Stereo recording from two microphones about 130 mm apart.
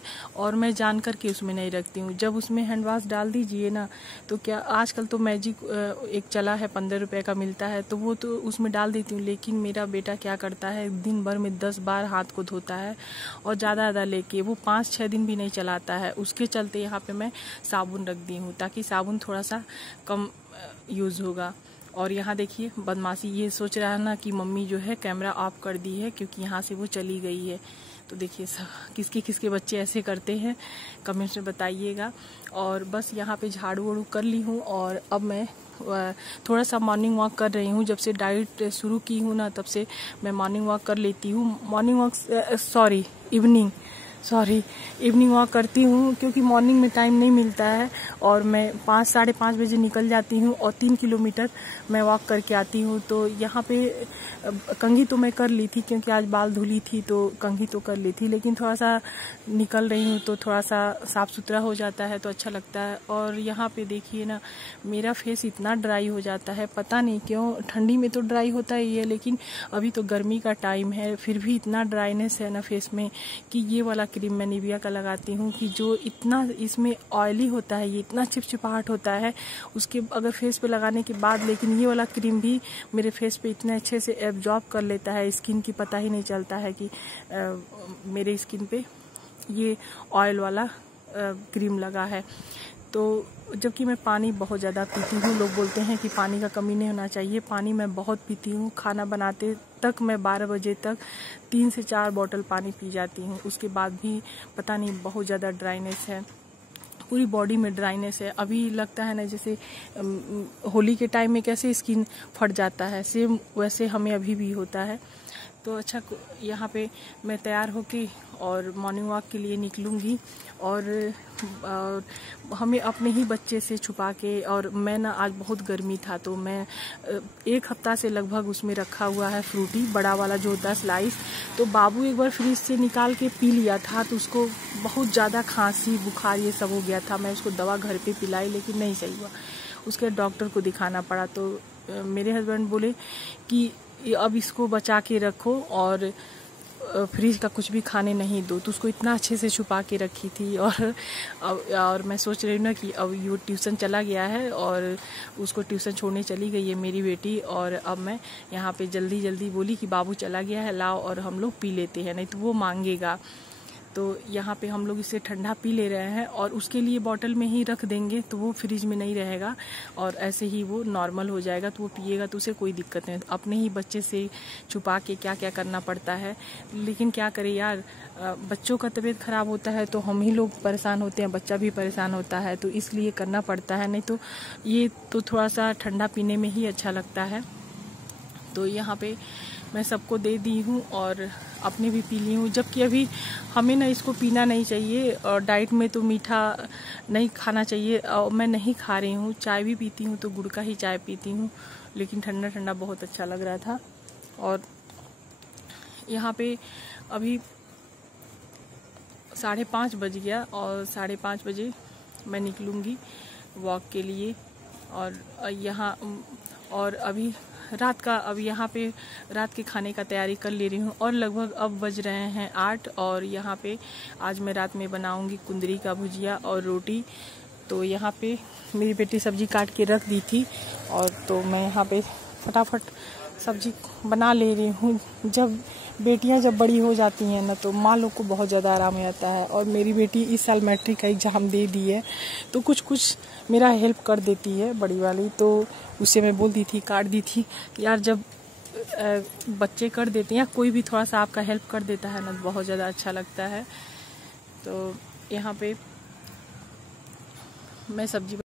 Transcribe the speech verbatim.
और मैं जान कर के उसमें नहीं रखती हूँ। जब उसमें हैंड वाश डाल दीजिए ना, तो क्या आजकल तो मैजिक एक चला है, पंद्रह रुपए का मिलता है, तो वो तो उसमें डाल देती हूँ। लेकिन मेरा बेटा क्या करता है, दिन भर में दस बार हाथ को धोता है और ज़्यादा ज़्यादा लेके वो पाँच छः दिन भी नहीं चलाता है। उसके चलते यहाँ पे मैं साबुन रख दी हूँ, ताकि साबुन थोड़ा सा कम यूज़ होगा। और यहाँ देखिए बदमाशी, ये सोच रहा है ना कि मम्मी जो है कैमरा ऑफ कर दी है, क्योंकि यहाँ से वो चली गई है। तो देखिए किसके किसके बच्चे ऐसे करते हैं, कमेंट्स में बताइएगा। और बस यहाँ पे झाड़ू वाड़ू कर ली हूँ और अब मैं थोड़ा सा मॉर्निंग वॉक कर रही हूँ। जब से डाइट शुरू की हूँ ना, तब से मैं मॉर्निंग वॉक कर लेती हूँ। Morning walk sorry evening sorry evening walk करती हूँ, क्योंकि मॉर्निंग में टाइम नहीं मिलता है। और मैं पाँच साढ़े पाँच बजे निकल जाती हूँ और तीन किलोमीटर मैं वॉक करके आती हूँ। तो यहाँ पे कंघी तो मैं कर ली थी, क्योंकि आज बाल धुली थी तो कंघी तो कर ली थी, लेकिन थोड़ा सा निकल रही हूँ तो थोड़ा सा साफ सुथरा हो जाता है तो अच्छा लगता है। और यहाँ पे देखिए ना, मेरा फेस इतना ड्राई हो जाता है, पता नहीं क्यों। ठंडी में तो ड्राई होता ही है, लेकिन अभी तो गर्मी का टाइम है, फिर भी इतना ड्राइनेस है ना फेस में कि ये वाला क्रीम मैं निविया का लगाती हूँ कि जो इतना इसमें ऑयली होता है, ये इतना चिपचिपाहट होता है उसके अगर फेस पे लगाने के बाद, लेकिन ये वाला क्रीम भी मेरे फेस पे इतने अच्छे से एब्जॉर्ब कर लेता है स्किन की, पता ही नहीं चलता है कि आ, मेरे स्किन पे ये ऑयल वाला आ, क्रीम लगा है। तो जबकि मैं पानी बहुत ज़्यादा पीती हूँ, लोग बोलते हैं कि पानी का कमी नहीं होना चाहिए, पानी मैं बहुत पीती हूँ। खाना बनाते तक मैं बारह बजे तक तीन से चार बोतल पानी पी जाती हूँ, उसके बाद भी पता नहीं बहुत ज़्यादा ड्राइनेस है, पूरी बॉडी में ड्राइनेस है। अभी लगता है ना जैसे होली के टाइम में कैसे स्किन फट जाता है, सेम वैसे हमें अभी भी होता है। तो अच्छा, यहाँ पे मैं तैयार होके और मॉर्निंग वॉक के लिए निकलूँगी। और, और हमें अपने ही बच्चे से छुपा के, और मैं ना आज बहुत गर्मी था तो मैं एक हफ्ता से लगभग उसमें रखा हुआ है फ्रूटी, बड़ा वाला जो होता है स्लाइस। तो बाबू एक बार फ्रिज से निकाल के पी लिया था, तो उसको बहुत ज़्यादा खांसी बुखार ये सब हो गया था। मैं उसको दवा घर पे पिलाई, लेकिन नहीं सही हुआ, उसके डॉक्टर को दिखाना पड़ा। तो मेरे हस्बैंड बोले कि अब इसको बचा के रखो और फ्रिज का कुछ भी खाने नहीं दो। तो उसको इतना अच्छे से छुपा के रखी थी। और और मैं सोच रही हूँ ना कि अब ये ट्यूशन चला गया है और उसको ट्यूशन छोड़ने चली गई है मेरी बेटी। और अब मैं यहाँ पे जल्दी जल्दी बोली कि बाबू चला गया है, लाओ और हम लोग पी लेते हैं, नहीं तो वो मांगेगा। तो यहाँ पे हम लोग इसे ठंडा पी ले रहे हैं और उसके लिए बॉटल में ही रख देंगे, तो वो फ्रिज में नहीं रहेगा और ऐसे ही वो नॉर्मल हो जाएगा, तो वो पिएगा तो उसे कोई दिक्कत नहीं। अपने ही बच्चे से छुपा के क्या क्या करना पड़ता है, लेकिन क्या करें यार, बच्चों का तबीयत खराब होता है तो हम ही लोग परेशान होते हैं, बच्चा भी परेशान होता है, तो इसलिए करना पड़ता है। नहीं तो ये तो थोड़ा सा ठंडा पीने में ही अच्छा लगता है। तो यहाँ पे मैं सबको दे दी हूँ और अपने भी पी ली हूँ, जबकि अभी हमें ना इसको पीना नहीं चाहिए और डाइट में तो मीठा नहीं खाना चाहिए। और मैं नहीं खा रही हूँ, चाय भी पीती हूँ तो गुड़ का ही चाय पीती हूँ, लेकिन ठंडा ठंडा बहुत अच्छा लग रहा था। और यहाँ पे अभी साढ़े पाँच बज गया और साढ़े पाँच बजे मैं निकलूँगी वॉक के लिए। और यहाँ और अभी रात का अब यहाँ पे रात के खाने का तैयारी कर ले रही हूँ और लगभग अब बज रहे हैं आठ। और यहाँ पे आज मैं रात में बनाऊँगी कुंदरी का भुजिया और रोटी। तो यहाँ पे मेरी बेटी सब्जी काट के रख दी थी और तो मैं यहाँ पे फटाफट सब्जी बना ले रही हूँ। जब बेटियाँ जब बड़ी हो जाती हैं ना, तो माँ लोग को बहुत ज़्यादा आराम आता है। और मेरी बेटी इस साल मैट्रिक का एग्ज़ाम दे दी है, तो कुछ कुछ मेरा हेल्प कर देती है बड़ी वाली। तो उसे मैं बोल दी थी, काट दी थी यार, जब बच्चे कर देते हैं या कोई भी थोड़ा सा आपका हेल्प कर देता है ना, बहुत ज़्यादा अच्छा लगता है। तो यहाँ पे मैं सब्जी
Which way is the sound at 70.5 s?
10° left (ahead or behind).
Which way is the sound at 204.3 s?
5° left (ahead or behind).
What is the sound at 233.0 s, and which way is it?
A woman's voice, centre (ahead or behind).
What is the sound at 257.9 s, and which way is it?
Speech, centre (ahead or behind).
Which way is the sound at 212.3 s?
5° left (ahead or behind).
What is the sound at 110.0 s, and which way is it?
Speech, centre (ahead or behind).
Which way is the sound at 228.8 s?
15° left (ahead or behind).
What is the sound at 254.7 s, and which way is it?
Speech, 5° left (ahead or behind).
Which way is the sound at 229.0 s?
5° right (ahead or behind).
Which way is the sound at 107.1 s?
15° left (ahead or behind).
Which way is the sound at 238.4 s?
50° right (ahead or behind).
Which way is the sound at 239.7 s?
90° right.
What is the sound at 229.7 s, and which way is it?
Speech, 15° right (ahead or behind).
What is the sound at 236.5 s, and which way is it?
Speech, 50° right (ahead or behind).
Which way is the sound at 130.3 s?
5° left (ahead or behind).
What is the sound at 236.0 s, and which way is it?
Speech, 65° right (ahead or behind).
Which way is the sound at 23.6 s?
10° left (ahead or behind).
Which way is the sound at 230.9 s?
35° right (ahead or behind).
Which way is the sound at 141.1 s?
10° left (ahead or behind).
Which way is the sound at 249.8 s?
10° right (ahead or behind).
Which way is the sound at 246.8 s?
15° right (ahead or behind).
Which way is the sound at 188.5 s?
5° left (ahead or behind).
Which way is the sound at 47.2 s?
20° left (ahead or behind).